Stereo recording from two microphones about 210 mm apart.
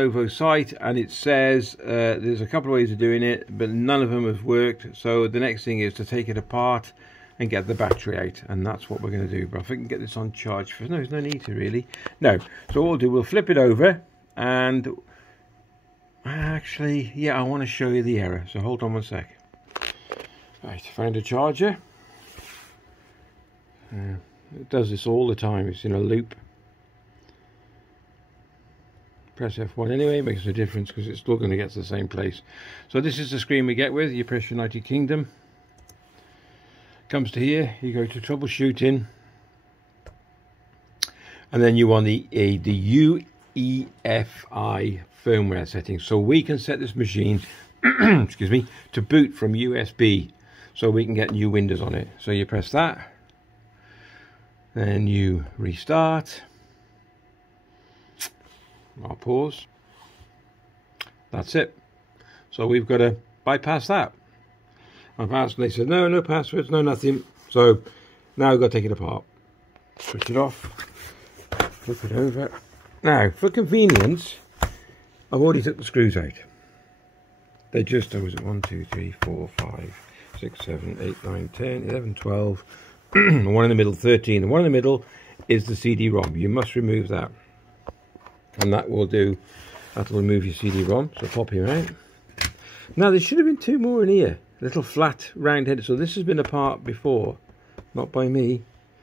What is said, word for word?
Lenovo site, and it says uh, there's a couple of ways of doing it, but none of them have worked. So the next thing is to take it apart and get the battery out, and that's what we're going to do. But if we can get this on charge first, no, there's no need to really. No, so what we'll do, we'll flip it over, and actually, yeah, I want to show you the error. So hold on one sec. Right, found a charger. Uh, it does this all the time. It's in a loop. Press F one anyway, it makes a difference because it's still going to get to the same place. So this is the screen we get with. You press United Kingdom. Comes to here, you go to troubleshooting, and then you want the uh, the U E F I firmware settings. So we can set this machine, excuse me, to boot from U S B, so we can get new Windows on it. So you press that, then you restart. I'll pause. That's it. So we've got to bypass that. I passed, and they said no, no passwords, no nothing. So now we've got to take it apart. Switch it off. Flip it over. Now, for convenience, I've already took the screws out. They just, was it one, two, three, four, five, six, seven, eight, nine, ten, eleven, twelve, one in the middle, thirteen. The one in the middle is the C D ROM. You must remove that. And that will do, that'll remove your C D ROM. So pop him out. Now there should have been two more in here. Little flat round head. So this has been apart before, not by me.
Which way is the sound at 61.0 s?
Centre (ahead or behind).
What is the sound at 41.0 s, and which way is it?
Speech, 5° right (ahead or behind).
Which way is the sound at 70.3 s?
10° left (ahead or behind).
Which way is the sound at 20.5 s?
5° left (ahead or behind).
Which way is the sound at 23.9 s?
5° left (ahead or behind).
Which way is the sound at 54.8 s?
Centre (ahead or behind).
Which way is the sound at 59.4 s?
Centre (ahead or behind).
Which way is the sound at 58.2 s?
Centre (ahead or behind).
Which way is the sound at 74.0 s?
5° left (ahead or behind).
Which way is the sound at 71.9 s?
15° left (ahead or behind).